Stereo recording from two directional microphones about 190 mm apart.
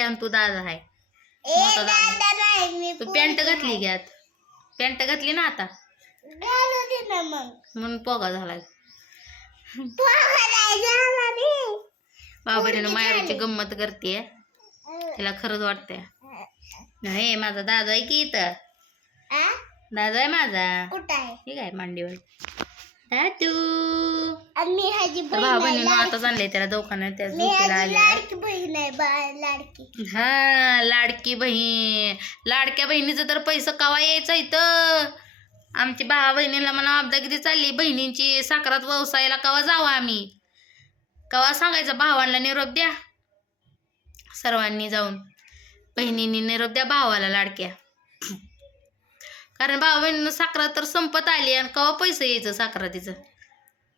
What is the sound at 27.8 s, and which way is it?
Child singing, 45° right (ahead or behind).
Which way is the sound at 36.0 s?
10° left (ahead or behind).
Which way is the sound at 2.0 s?
45° right (ahead or behind).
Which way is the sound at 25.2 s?
10° right (ahead or behind).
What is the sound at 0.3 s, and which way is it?
Speech, 5° right (ahead or behind).